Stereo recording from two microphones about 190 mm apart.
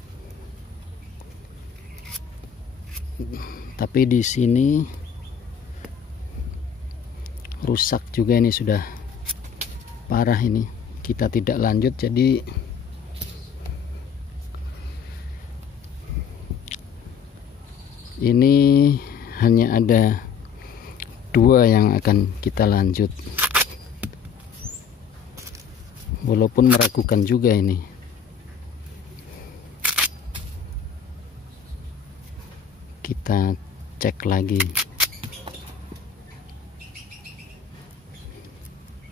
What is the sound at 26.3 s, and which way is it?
Speech, 50° left (ahead or behind).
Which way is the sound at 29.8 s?
5° right (ahead or behind).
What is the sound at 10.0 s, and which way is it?
Speech, 50° left (ahead or behind).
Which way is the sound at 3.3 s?
50° left (ahead or behind).